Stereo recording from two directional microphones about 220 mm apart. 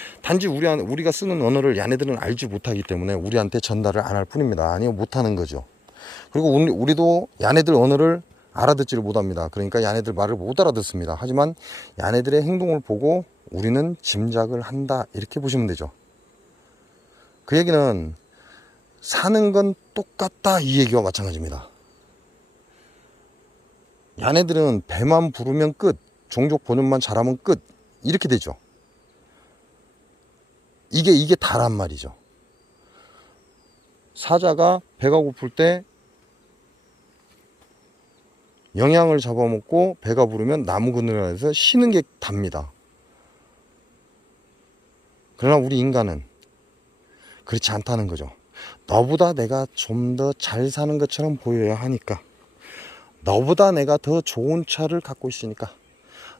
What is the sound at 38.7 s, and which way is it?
Speech, 15° right (ahead or behind).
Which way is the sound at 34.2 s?
25° right (ahead or behind).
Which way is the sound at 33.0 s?
20° right (ahead or behind).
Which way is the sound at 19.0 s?
15° right (ahead or behind).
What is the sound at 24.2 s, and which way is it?
Speech, 25° right (ahead or behind).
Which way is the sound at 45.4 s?
20° right (ahead or behind).